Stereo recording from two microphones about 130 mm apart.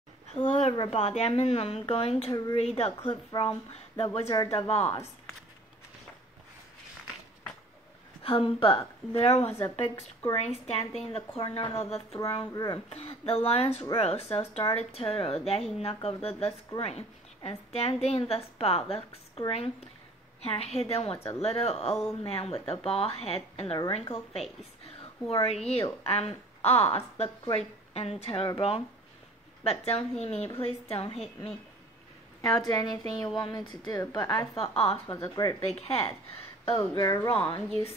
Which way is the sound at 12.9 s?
50° left (ahead or behind).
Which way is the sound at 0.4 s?
60° left (ahead or behind).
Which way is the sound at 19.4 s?
45° left (ahead or behind).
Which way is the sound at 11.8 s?
55° left (ahead or behind).